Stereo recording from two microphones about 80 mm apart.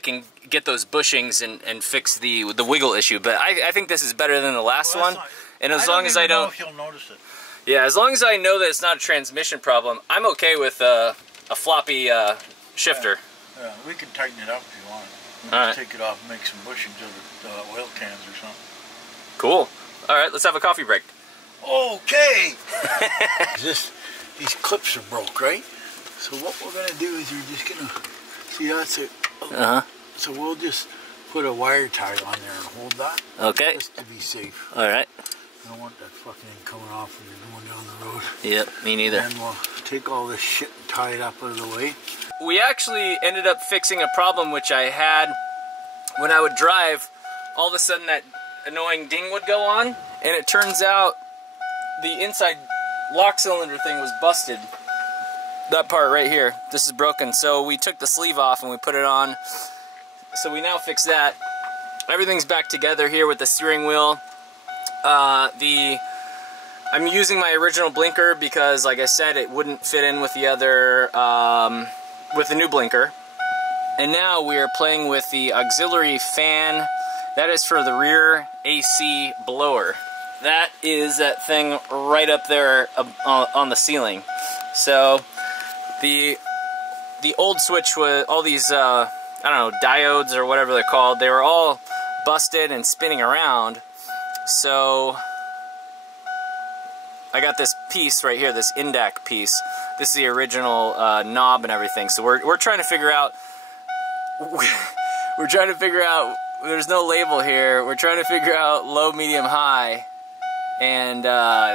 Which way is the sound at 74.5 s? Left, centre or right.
Right.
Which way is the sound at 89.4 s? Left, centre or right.
Centre.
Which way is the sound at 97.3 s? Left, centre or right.
Right.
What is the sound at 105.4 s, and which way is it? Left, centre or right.
Speech, right.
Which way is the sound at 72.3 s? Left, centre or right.
Right.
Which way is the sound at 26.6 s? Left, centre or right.
Centre.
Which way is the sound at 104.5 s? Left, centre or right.
Right.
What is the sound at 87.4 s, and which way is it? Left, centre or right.
Speech, right.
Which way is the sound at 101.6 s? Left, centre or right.
Right.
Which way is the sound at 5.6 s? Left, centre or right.
Centre.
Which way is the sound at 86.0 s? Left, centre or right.
Right.